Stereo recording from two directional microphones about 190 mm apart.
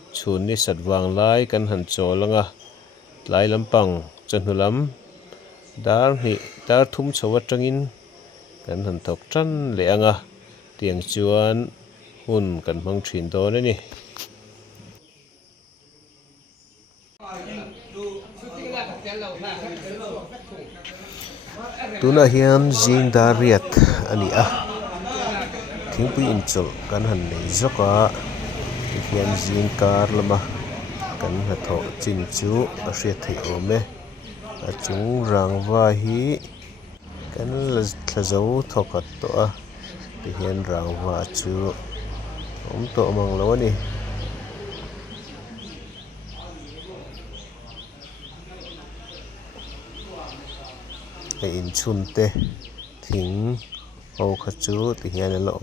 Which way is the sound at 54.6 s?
20° left (ahead or behind).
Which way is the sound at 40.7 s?
20° left (ahead or behind).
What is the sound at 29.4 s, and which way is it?
Speech, 20° left (ahead or behind).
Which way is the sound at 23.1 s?
5° left (ahead or behind).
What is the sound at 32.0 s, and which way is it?
Speech, 20° left (ahead or behind).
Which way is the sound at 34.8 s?
15° left (ahead or behind).